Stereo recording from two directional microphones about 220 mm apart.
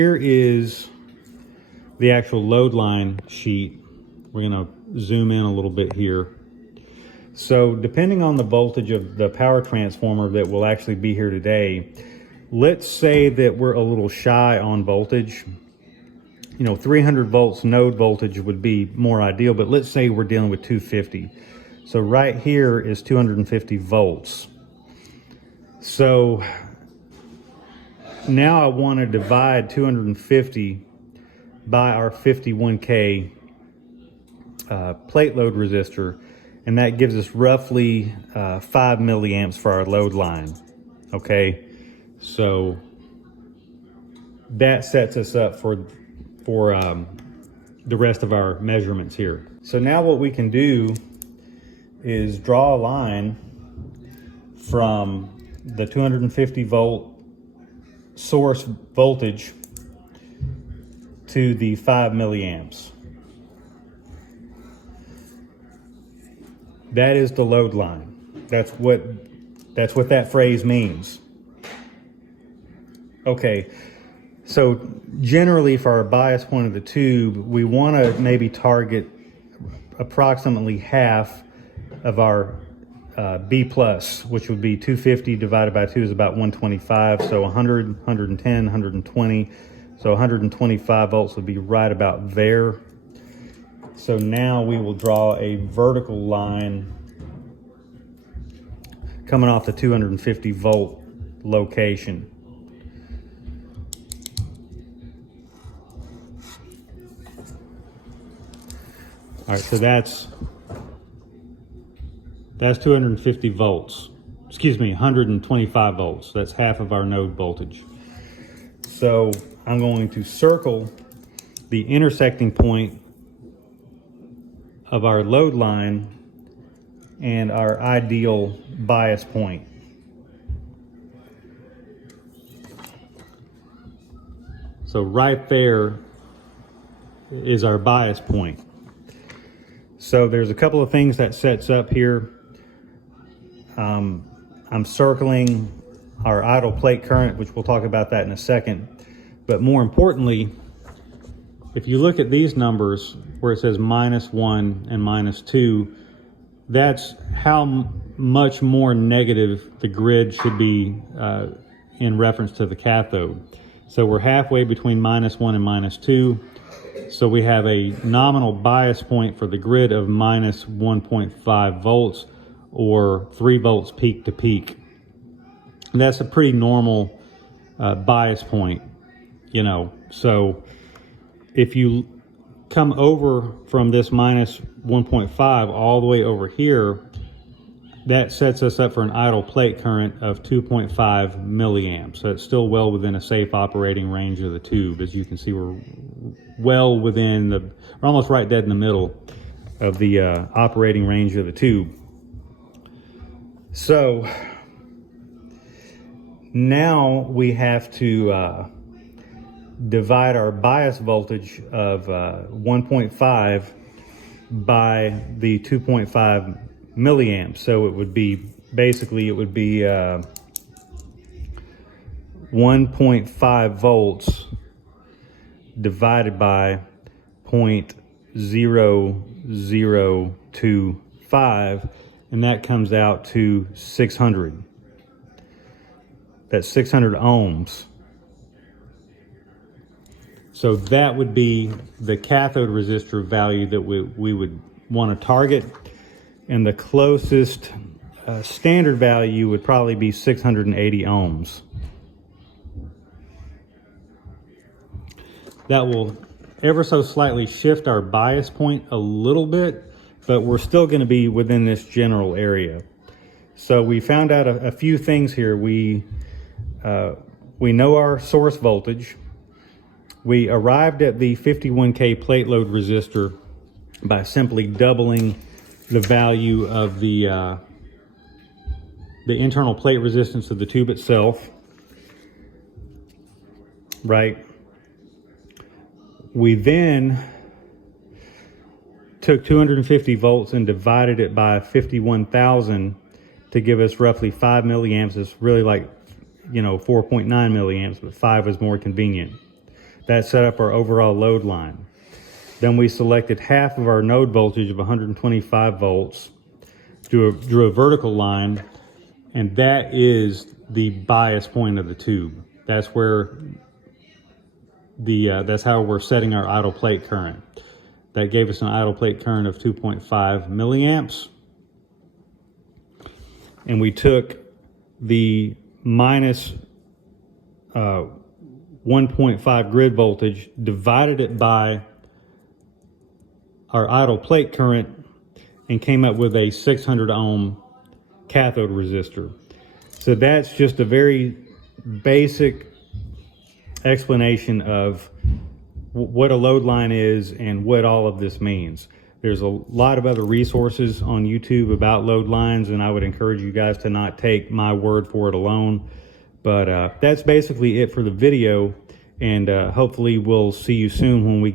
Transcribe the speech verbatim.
Here is the actual load line sheet. We're going to zoom in a little bit here. So depending on the voltage of the power transformer that will actually be here today, let's say that we're a little shy on voltage. You know, three hundred volts node voltage would be more ideal, but let's say we're dealing with two fifty. So right here is two hundred fifty volts. So now I want to divide two hundred fifty by our fifty-one K uh, plate load resistor, and that gives us roughly uh, five milliamps for our load line. Okay, so that sets us up for for um, the rest of our measurements here. So now what we can do is draw a line from the two hundred fifty volt source voltage to the five milliamps. That is the load line. That's what that's what that phrase means. Okay, so generally for our bias point of the tube, we want to maybe target approximately half of our uh, B plus, which would be two fifty divided by two is about one twenty-five. So one hundred, one ten, one twenty. So one hundred twenty-five volts would be right about there. So now we will draw a vertical line coming off the two hundred fifty volt location. All right, so that's that's two hundred fifty volts. Excuse me, one hundred twenty-five volts. That's half of our node voltage. So I'm going to circle the intersecting point of our load line and our ideal bias point. So right there is our bias point. So there's a couple of things that sets up here. Um, I'm circling our idle plate current, which we'll talk about that in a second. But more importantly, if you look at these numbers where it says minus one and minus two, that's how much more negative the grid should be uh, in reference to the cathode. So we're halfway between minus one and minus two. So we have a nominal bias point for the grid of minus one point five volts or three volts peak to peak. And that's a pretty normal uh, bias point, you know. So If you come over from this minus one point five all the way over here, that sets us up for an idle plate current of two point five milliamps. So it's still well within a safe operating range of the tube. As you can see, we're well within the, we're almost right dead in the middle of the uh, operating range of the tube. So now we have to uh, divide our bias voltage of uh, one point five by the two point five milliamps. So it would be, basically it would be uh, one point five volts divided by zero point zero zero two five, and that comes out to six hundred. That's six hundred ohms. So that would be the cathode resistor value that we, we would want to target. And the closest uh, standard value would probably be six hundred eighty ohms. That will ever so slightly shift our bias point a little bit, but we're still going to be within this general area. So we found out a, a few things here. We, uh, we know our source voltage. We arrived at the fifty-one K plate load resistor by simply doubling the value of the uh, the internal plate resistance of the tube itself, right? We then took two hundred fifty volts and divided it by fifty-one thousand to give us roughly five milliamps. It's really like, you know, four point nine milliamps, but five is more convenient. That set up our overall load line. Then we selected half of our node voltage of one hundred twenty-five volts, drew a, drew a vertical line, and that is the bias point of the tube. That's where the uh, that's how we're setting our idle plate current. That gave us an idle plate current of two point five milliamps. And we took the minus uh, one point five grid voltage, divided it by our idle plate current, and came up with a six hundred ohm cathode resistor. So that's just a very basic explanation of what a load line is and what all of this means. There's a lot of other resources on YouTube about load lines, and I would encourage you guys to not take my word for it alone. But uh, that's basically it for the video, and uh, hopefully we'll see you soon when we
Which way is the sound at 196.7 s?
25° right (ahead or behind).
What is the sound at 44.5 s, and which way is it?
Speech, 40° right (ahead or behind).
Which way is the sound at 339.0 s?
35° right (ahead or behind).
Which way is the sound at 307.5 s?
30° right (ahead or behind).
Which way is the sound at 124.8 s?
30° right (ahead or behind).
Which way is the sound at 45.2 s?
35° right (ahead or behind).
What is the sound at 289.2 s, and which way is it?
Speech, 35° right (ahead or behind).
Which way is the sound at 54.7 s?
30° right (ahead or behind).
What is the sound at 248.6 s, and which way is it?
Speech, 30° right (ahead or behind).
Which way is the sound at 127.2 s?
45° right (ahead or behind).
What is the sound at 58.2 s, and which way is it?
Speech, 35° right (ahead or behind).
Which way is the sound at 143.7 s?
45° right (ahead or behind).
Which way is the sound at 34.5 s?
45° right (ahead or behind).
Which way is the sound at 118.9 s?
40° right (ahead or behind).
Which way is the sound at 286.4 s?
40° right (ahead or behind).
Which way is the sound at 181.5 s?
35° right (ahead or behind).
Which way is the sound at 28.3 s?
45° right (ahead or behind).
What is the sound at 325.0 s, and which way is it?
Speech, 35° right (ahead or behind).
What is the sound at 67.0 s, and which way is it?
Speech, 45° right (ahead or behind).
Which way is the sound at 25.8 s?
40° right (ahead or behind).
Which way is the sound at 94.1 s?
30° right (ahead or behind).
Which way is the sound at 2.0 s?
40° right (ahead or behind).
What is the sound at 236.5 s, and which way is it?
Speech, 45° right (ahead or behind).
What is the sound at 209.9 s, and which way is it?
Speech, 45° right (ahead or behind).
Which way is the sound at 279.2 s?
25° right (ahead or behind).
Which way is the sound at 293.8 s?
45° right (ahead or behind).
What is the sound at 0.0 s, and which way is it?
Speech, 40° right (ahead or behind).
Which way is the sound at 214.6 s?
45° right (ahead or behind).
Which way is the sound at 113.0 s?
30° right (ahead or behind).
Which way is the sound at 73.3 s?
45° right (ahead or behind).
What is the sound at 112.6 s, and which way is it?
A man's voice, 30° right (ahead or behind).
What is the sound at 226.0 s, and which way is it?
Speech, 45° right (ahead or behind).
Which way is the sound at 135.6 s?
25° right (ahead or behind).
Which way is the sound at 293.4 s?
45° right (ahead or behind).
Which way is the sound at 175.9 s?
25° right (ahead or behind).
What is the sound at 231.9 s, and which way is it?
Speech, 30° right (ahead or behind).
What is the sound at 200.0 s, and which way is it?
Speech, 45° right (ahead or behind).